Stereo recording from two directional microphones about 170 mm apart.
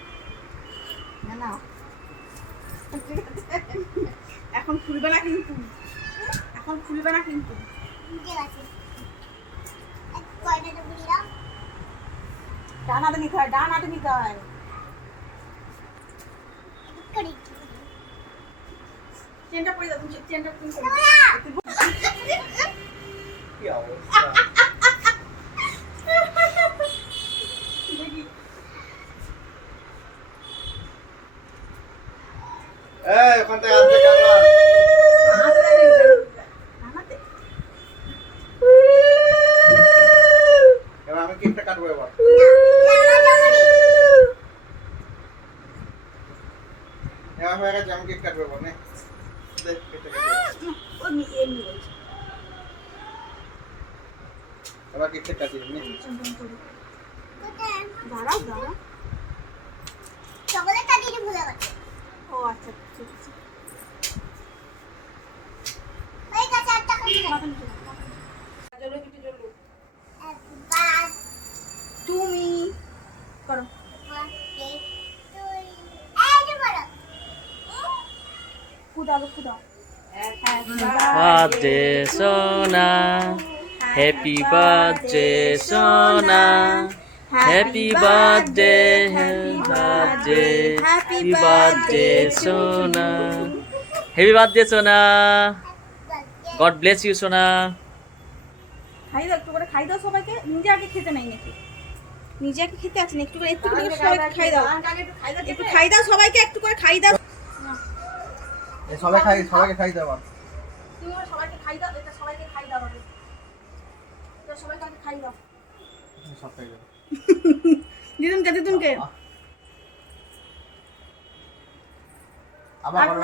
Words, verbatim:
না এখন খুলবে না কিন্তু এখন খুলবে না কিন্তু ঠিক আছে এক কয়টা বুড়ি দাও ডান হাতে নিতে হয় ডান হাতে নিতে হয় করি চেনটা পড়ে দাও তুমি চেনটা তুমি কি অবস্থা দেখি এই ওখানটা হাতে কামড়া হাতে এবার আমি কেকটা কাটবো এবার এবার হয়ে গেছে আমি কেক কাটবো এবার নে দেখ কেকটা কেটে ও নি এমনি বলছে এবার কেকটা কাটি নে দাঁড়াও দাঁড়াও চকলেটটা দিতে ভুলে গেছে ও আচ্ছা ঠিক আছে এই কাছে আটটা করে চলো কিছু চলো একবার তুমি করো এই যে বড় কুদাও কুদাও বার্থডে সোনা হ্যাপি বার্থডে সোনা Happy birthday, happy birthday, happy birthday, Sona. Happy birthday, Sona. God bless you, Sona. খাই দাও একটু করে খাই দাও সবাইকে নিজে আগে খেতে নাই নাকি নিজে আগে খেতে আছে না একটু করে একটু করে সবাইকে খাই দাও একটু খাই দাও সবাইকে একটু করে খাই দাও এই সবাই খাই সবাইকে খাই দাও তুমি সবাইকে খাই দাও এটা সবাইকে খাই দাও এটা সবাইকে খাই দাও সব খাই দাও দিদুন কে দিদুন কে আবার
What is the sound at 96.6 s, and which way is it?
Music, 5° left (ahead or behind).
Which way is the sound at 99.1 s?
60° left (ahead or behind).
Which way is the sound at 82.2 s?
5° left (ahead or behind).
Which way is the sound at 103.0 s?
55° left (ahead or behind).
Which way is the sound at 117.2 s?
75° left (ahead or behind).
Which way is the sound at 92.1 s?
5° left (ahead or behind).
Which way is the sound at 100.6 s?
75° left (ahead or behind).